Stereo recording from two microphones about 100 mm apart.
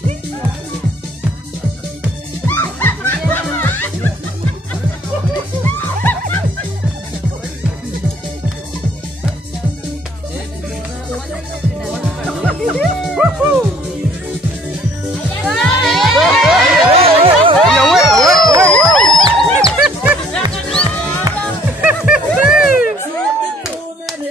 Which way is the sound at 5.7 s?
20° left (ahead or behind).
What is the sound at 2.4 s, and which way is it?
Music, 20° left (ahead or behind).